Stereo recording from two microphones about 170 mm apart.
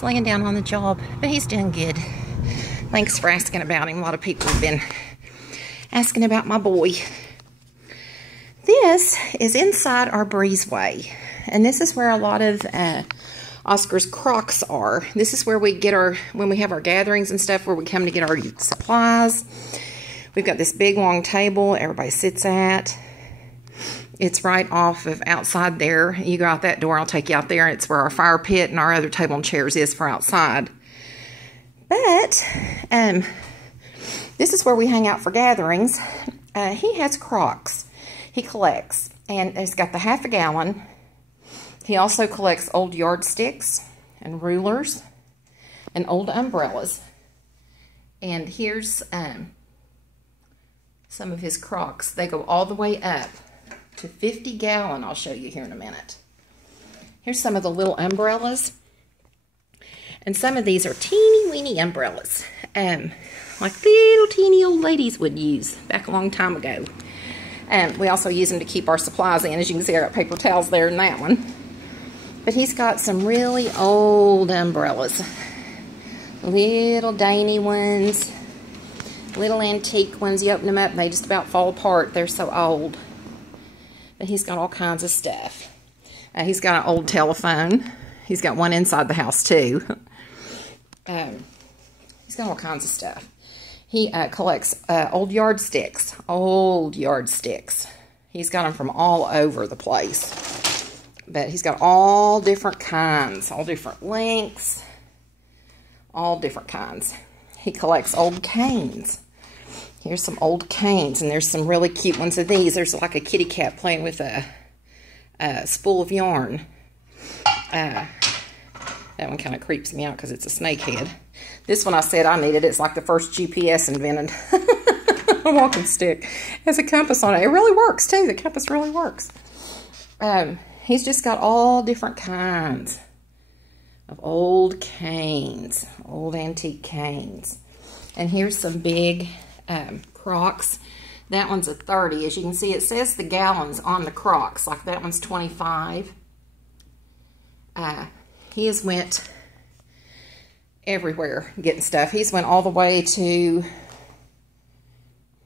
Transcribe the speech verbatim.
laying down on the job, but he's doing good. Thanks for asking about him. A lot of people have been asking about my boy. This is inside our breezeway, and this is where a lot of uh, Oscar's Crocs are. This is where we get our, when we have our gatherings and stuff, where we come to get our supplies. We've got this big long table everybody sits at. It's right off of outside there. You go out that door, I'll take you out there. It's where our fire pit and our other table and chairs is for outside. But um, this is where we hang out for gatherings. Uh, he has Crocs. He collects. And he's got the half a gallon. He also collects old yardsticks and rulers and old umbrellas. And here's um, some of his Crocs. They go all the way up to fifty gallon. I'll show you here in a minute. Here's some of the little umbrellas. And some of these are teeny weeny umbrellas. Um, like little teeny old ladies would use back a long time ago. And um, we also use them to keep our supplies in. As you can see, I got paper towels there in that one. But he's got some really old umbrellas. Little dainty ones. Little antique ones. You open them up and they just about fall apart. They're so old. But he's got all kinds of stuff. Uh, he's got an old telephone. He's got one inside the house too. um, he's got all kinds of stuff. He uh, collects uh, old yardsticks. Old yardsticks. He's got them from all over the place. But he's got all different kinds. All different lengths. All different kinds. He collects old canes. Here's some old canes. And there's some really cute ones of these. There's like a kitty cat playing with a, a spool of yarn. Uh, that one kind of creeps me out because it's a snake head. This one I said I needed. It's like the first G P S invented. A walking stick. It has a compass on it. It really works too. The compass really works. Um, he's just got all different kinds of old canes. Old antique canes. And here's some big um, Crocs. That one's a thirty. As you can see, it says the gallons on the Crocs. Like that one's twenty-five. Uh, he has went everywhere getting stuff. He's went all the way to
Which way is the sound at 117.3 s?
15° left (ahead or behind).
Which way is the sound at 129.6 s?
20° left (ahead or behind).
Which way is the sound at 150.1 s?
10° left (ahead or behind).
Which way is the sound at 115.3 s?
10° left (ahead or behind).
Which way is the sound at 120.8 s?
20° right (ahead or behind).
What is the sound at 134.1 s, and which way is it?
A woman's voice, 10° left (ahead or behind).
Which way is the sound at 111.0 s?
20° left (ahead or behind).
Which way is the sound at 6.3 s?
10° left (ahead or behind).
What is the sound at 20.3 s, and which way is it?
A woman's voice, 15° left (ahead or behind).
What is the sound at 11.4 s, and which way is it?
A woman's voice, 20° left (ahead or behind).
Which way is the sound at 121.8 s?
10° left (ahead or behind).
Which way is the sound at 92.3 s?
20° left (ahead or behind).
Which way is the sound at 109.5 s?
15° left (ahead or behind).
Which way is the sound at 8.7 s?
10° left (ahead or behind).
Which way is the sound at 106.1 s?
15° left (ahead or behind).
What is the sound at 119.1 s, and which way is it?
Speech, centre (ahead or behind).